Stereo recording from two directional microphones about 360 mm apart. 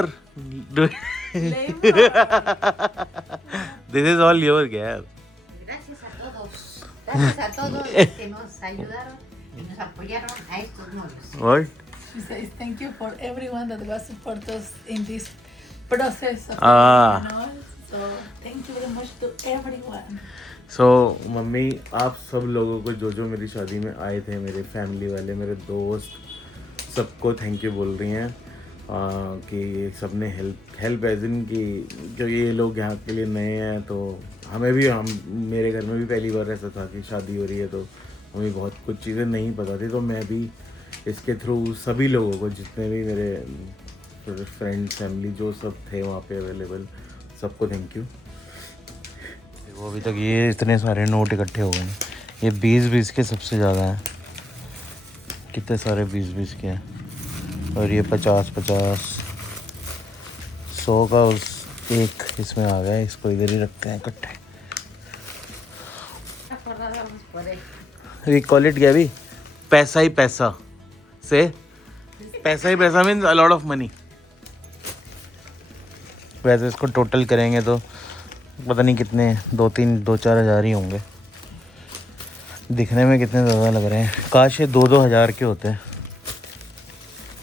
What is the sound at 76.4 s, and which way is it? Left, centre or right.
Speech, centre.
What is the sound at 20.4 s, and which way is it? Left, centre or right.
Speech, centre.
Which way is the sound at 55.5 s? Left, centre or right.
Centre.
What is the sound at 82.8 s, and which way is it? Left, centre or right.
Speech, centre.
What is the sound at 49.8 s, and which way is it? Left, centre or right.
Speech, centre.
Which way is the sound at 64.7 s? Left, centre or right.
Left.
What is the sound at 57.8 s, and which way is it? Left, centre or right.
Speech, centre.